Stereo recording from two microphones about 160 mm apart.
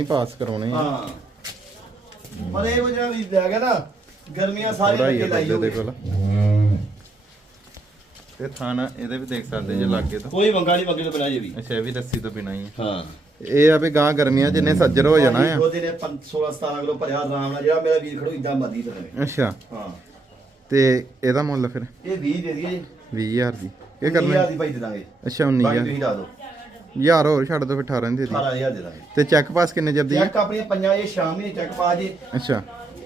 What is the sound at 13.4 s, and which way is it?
Speech, 15° right (ahead or behind).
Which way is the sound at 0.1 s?
30° right (ahead or behind).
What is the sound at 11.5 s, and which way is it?
Speech, 10° right (ahead or behind).